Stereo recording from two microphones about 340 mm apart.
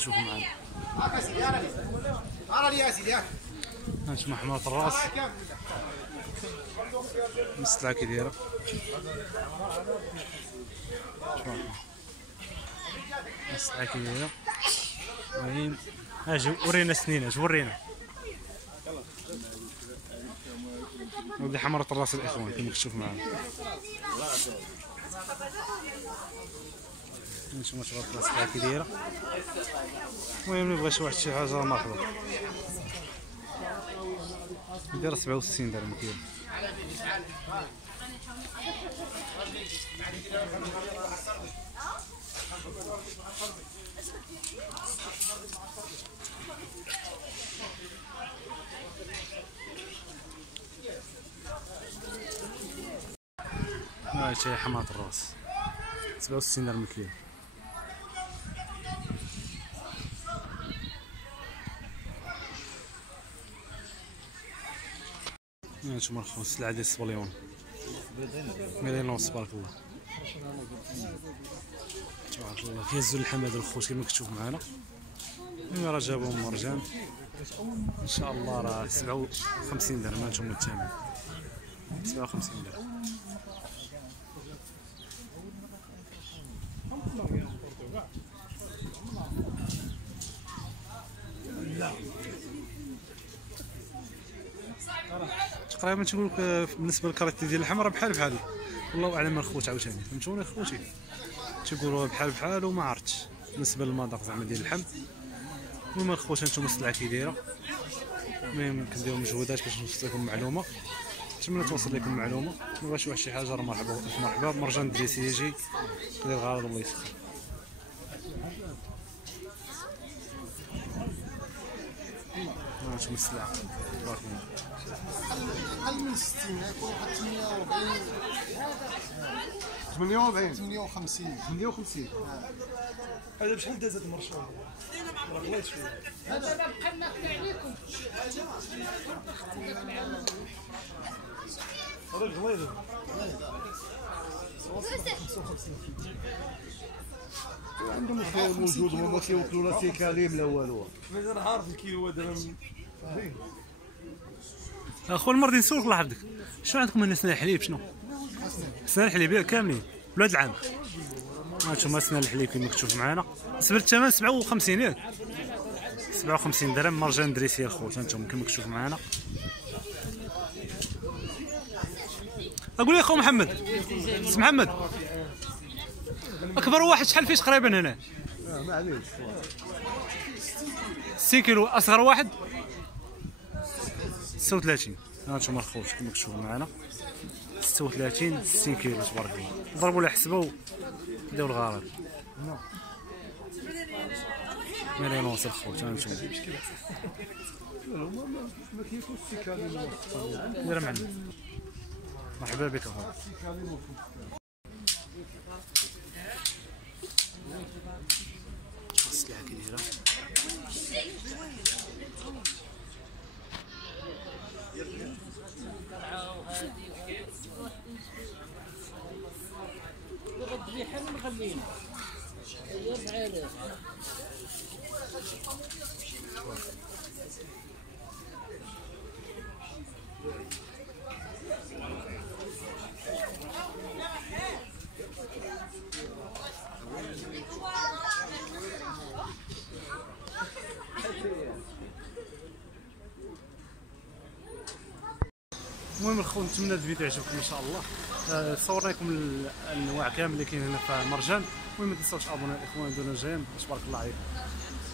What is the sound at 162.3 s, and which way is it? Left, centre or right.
Speech, centre.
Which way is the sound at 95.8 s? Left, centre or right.
Centre.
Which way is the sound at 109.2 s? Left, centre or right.
Centre.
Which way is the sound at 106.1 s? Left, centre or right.
Centre.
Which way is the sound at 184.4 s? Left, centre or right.
Centre.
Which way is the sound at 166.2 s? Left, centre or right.
Centre.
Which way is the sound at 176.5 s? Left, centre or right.
Centre.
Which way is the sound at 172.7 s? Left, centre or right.
Centre.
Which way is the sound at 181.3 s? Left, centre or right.
Centre.